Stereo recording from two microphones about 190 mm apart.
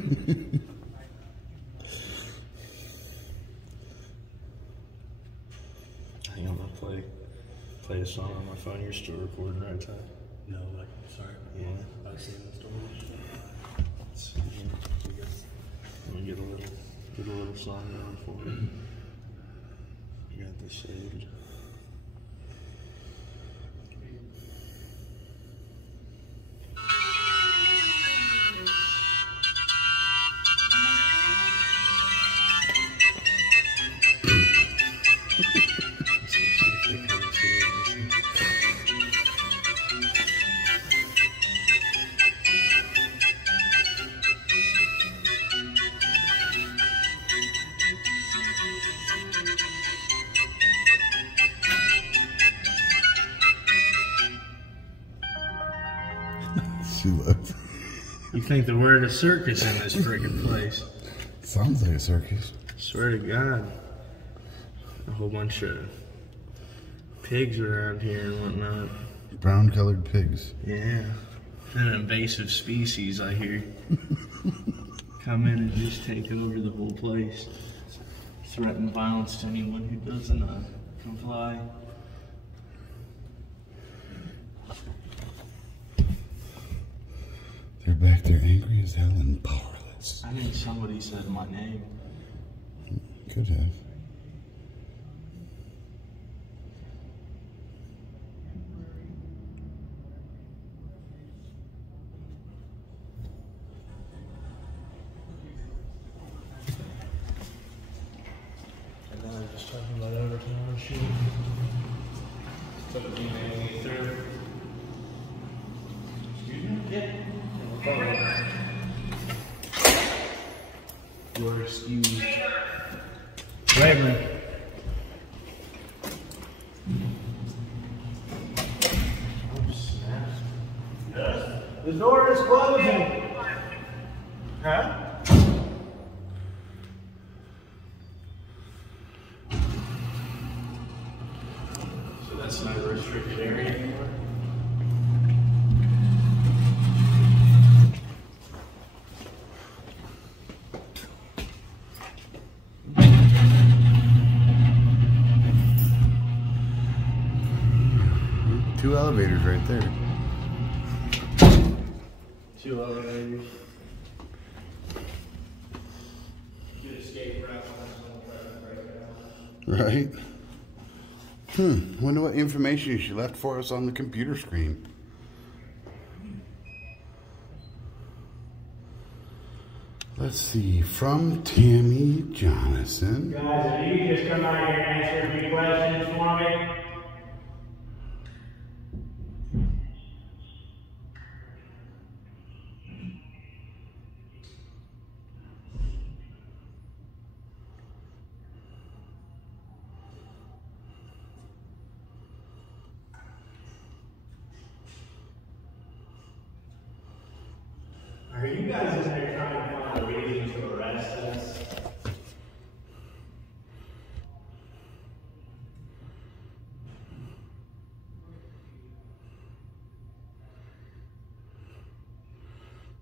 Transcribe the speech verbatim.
Hang on, I'll play, play a song on my phone. You're still recording, right, Ty? No, like, sorry. Yeah. I was seeing the story. Let's see here. Let me get a little, get a little song going for you. You got this saved. You think the word of circus in this freaking place? Sounds like a circus. Swear to God. A whole bunch of pigs around here and whatnot. Brown colored pigs. Yeah. An invasive species, I hear. Come in and just take over the whole place. Threaten violence to anyone who doesn't uh, comply. They're back there angry as hell and powerless. I think somebody said my name. Could have. And then I was talking about overtime and shit. Instead of being angry through. Excuse me? Yeah. You're excused. Raymond. Oh, snap. Yes. The door is closing. Huh? So that's not a restricted area anymore? Two elevators right there. Two elevators. Good escape route right now. Right? Hmm. Wonder what information she left for us on the computer screen. Let's see. From Tammy Jonathan. Guys, if you could just come out here and answer a few questions for me. Are you guys in there trying to find a reason to arrest us?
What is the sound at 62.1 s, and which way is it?
Speech, 15° left (ahead or behind).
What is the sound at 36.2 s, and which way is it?
Music, 55° right (ahead or behind).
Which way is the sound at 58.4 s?
50° right (ahead or behind).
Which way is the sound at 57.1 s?
15° left (ahead or behind).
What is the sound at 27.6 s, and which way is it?
Music, 55° right (ahead or behind).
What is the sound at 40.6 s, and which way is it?
Music, 60° right (ahead or behind).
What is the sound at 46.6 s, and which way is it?
Music, 60° right (ahead or behind).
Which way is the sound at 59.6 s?
15° left (ahead or behind).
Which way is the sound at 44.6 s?
55° right (ahead or behind).